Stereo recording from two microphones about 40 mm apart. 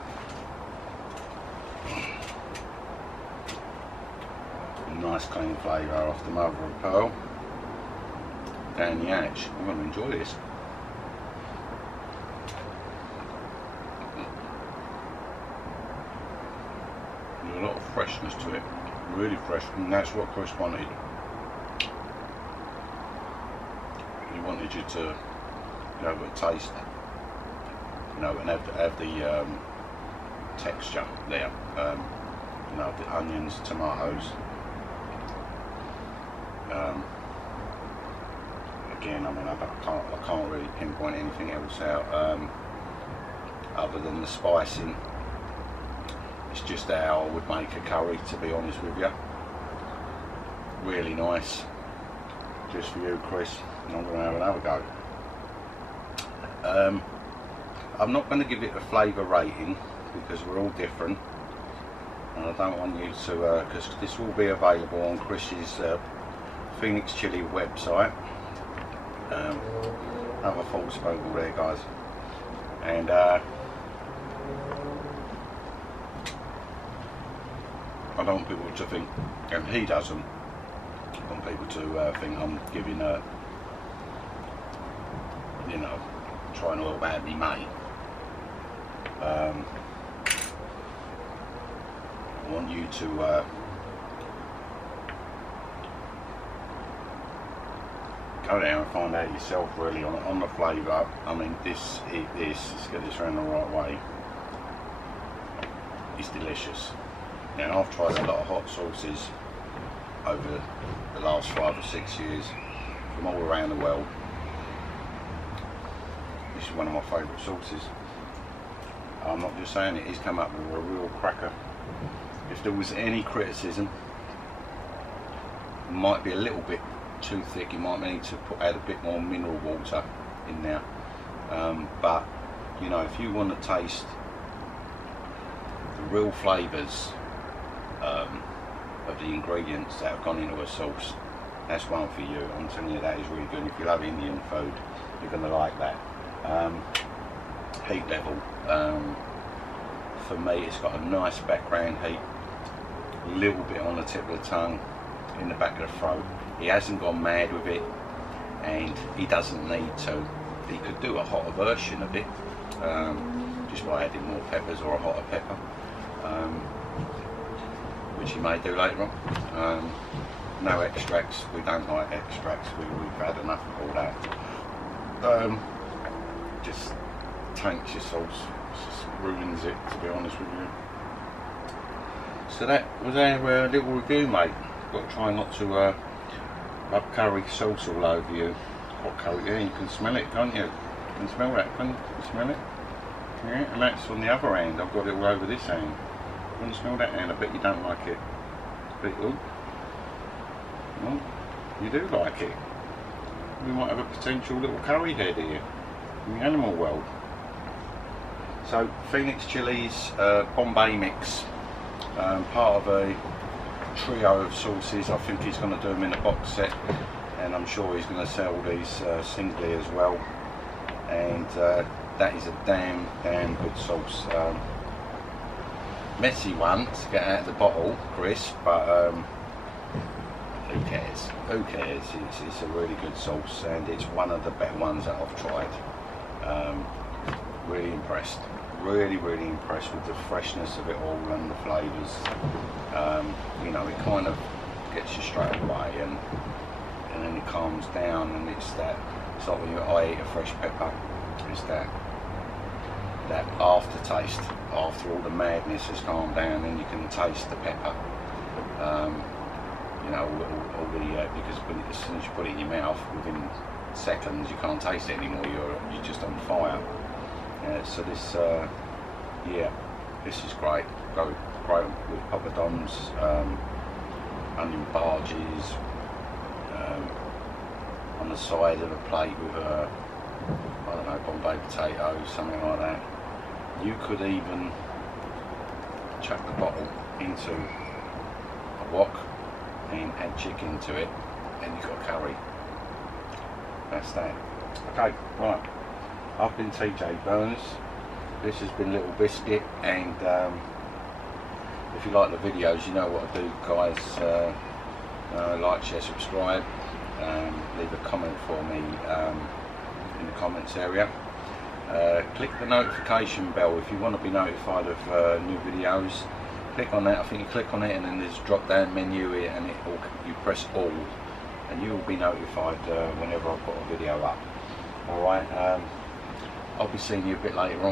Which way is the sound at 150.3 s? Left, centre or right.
Centre.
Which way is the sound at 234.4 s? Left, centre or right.
Centre.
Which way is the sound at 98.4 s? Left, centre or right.
Centre.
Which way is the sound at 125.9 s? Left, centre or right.
Centre.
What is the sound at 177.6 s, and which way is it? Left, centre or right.
Speech, centre.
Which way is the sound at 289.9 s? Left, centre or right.
Centre.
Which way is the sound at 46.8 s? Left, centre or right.
Centre.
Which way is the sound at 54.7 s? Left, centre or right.
Centre.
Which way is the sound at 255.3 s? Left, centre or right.
Centre.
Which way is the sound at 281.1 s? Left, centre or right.
Centre.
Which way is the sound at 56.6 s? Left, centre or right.
Centre.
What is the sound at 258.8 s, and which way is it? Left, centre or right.
Vehicle, centre.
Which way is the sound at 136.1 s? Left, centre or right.
Centre.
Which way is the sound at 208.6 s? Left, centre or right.
Centre.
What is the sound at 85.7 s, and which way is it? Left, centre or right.
Speech, centre.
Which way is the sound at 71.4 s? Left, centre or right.
Centre.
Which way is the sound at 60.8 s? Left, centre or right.
Centre.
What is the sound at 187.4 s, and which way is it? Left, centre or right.
Speech, centre.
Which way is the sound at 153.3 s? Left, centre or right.
Centre.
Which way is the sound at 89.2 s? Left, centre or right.
Centre.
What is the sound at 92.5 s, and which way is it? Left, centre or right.
Speech, centre.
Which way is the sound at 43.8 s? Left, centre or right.
Centre.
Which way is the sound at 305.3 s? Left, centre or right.
Centre.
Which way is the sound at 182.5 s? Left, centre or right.
Centre.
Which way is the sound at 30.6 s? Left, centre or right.
Centre.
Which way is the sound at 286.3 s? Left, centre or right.
Centre.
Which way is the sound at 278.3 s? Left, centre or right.
Centre.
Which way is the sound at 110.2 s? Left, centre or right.
Centre.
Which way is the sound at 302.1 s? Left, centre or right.
Centre.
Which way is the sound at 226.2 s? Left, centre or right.
Centre.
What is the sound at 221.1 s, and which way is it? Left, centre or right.
Speech, centre.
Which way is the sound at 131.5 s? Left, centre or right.
Centre.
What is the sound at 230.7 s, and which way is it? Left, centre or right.
A man's voice, centre.